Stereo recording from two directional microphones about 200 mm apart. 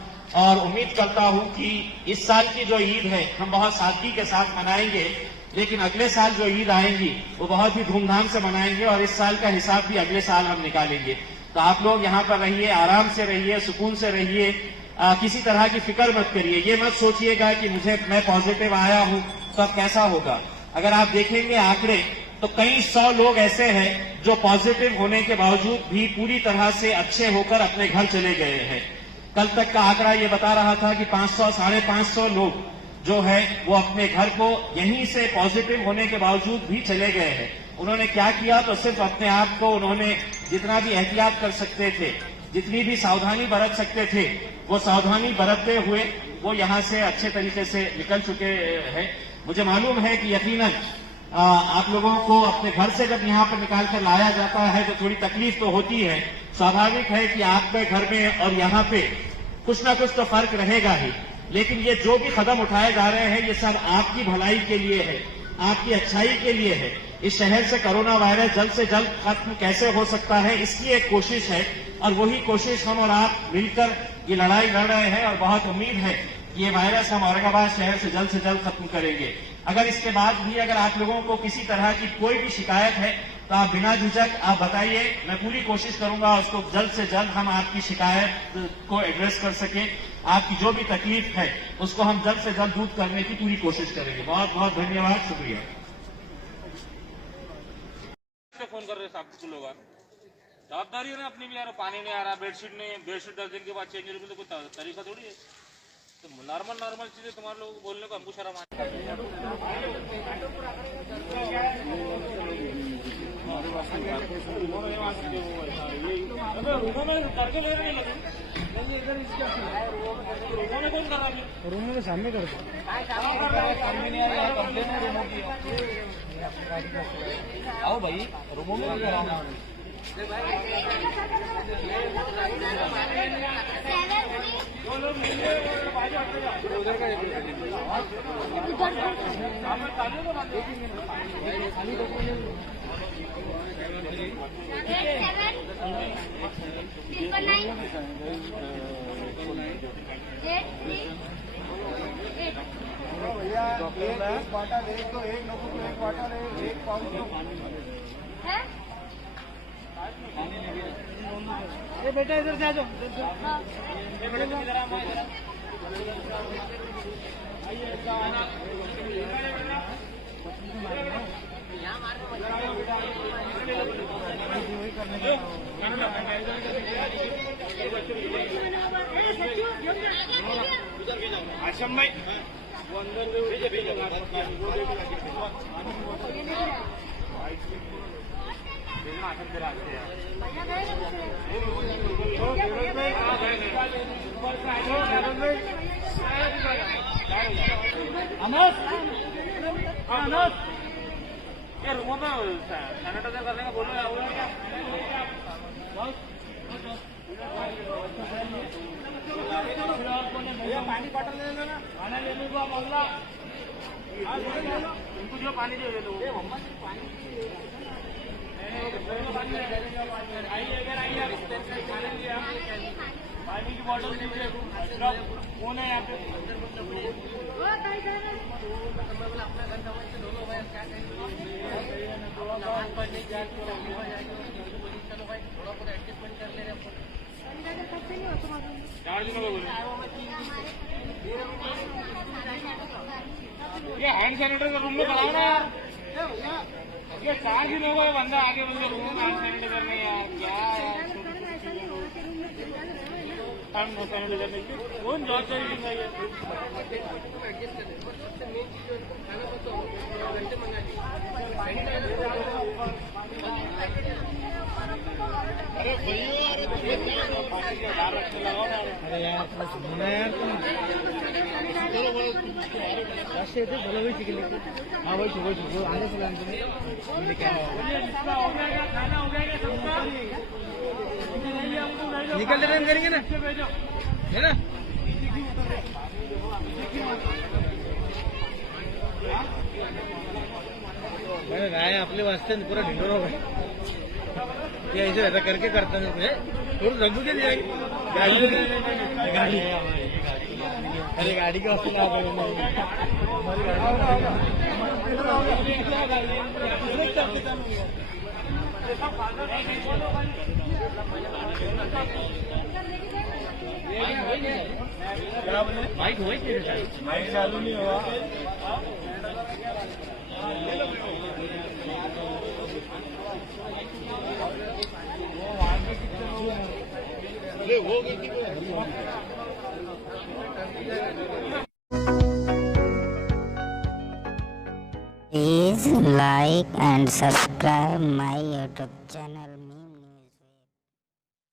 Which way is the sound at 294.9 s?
55° left (ahead or behind).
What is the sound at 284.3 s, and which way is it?
A man's voice, 55° left (ahead or behind).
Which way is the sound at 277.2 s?
50° left (ahead or behind).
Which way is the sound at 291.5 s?
55° left (ahead or behind).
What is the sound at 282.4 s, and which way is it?
A man's voice, 65° left (ahead or behind).